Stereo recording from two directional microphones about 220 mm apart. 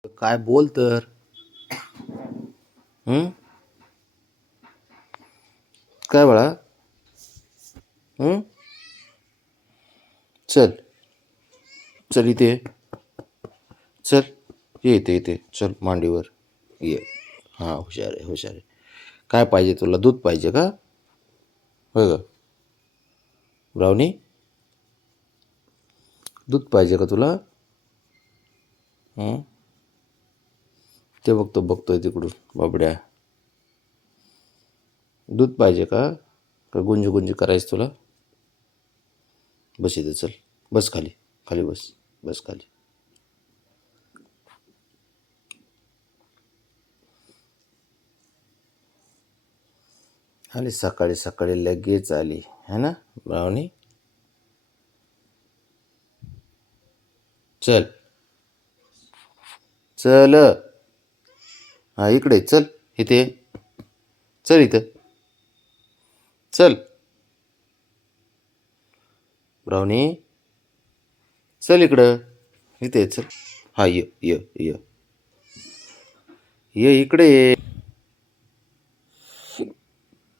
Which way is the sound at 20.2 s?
5° left (ahead or behind).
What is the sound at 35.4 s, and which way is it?
Speech, 20° left (ahead or behind).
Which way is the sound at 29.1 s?
25° left (ahead or behind).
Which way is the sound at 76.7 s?
10° right (ahead or behind).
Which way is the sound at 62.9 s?
5° right (ahead or behind).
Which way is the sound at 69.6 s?
5° right (ahead or behind).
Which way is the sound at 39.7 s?
25° left (ahead or behind).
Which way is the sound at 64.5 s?
5° right (ahead or behind).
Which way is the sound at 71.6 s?
10° right (ahead or behind).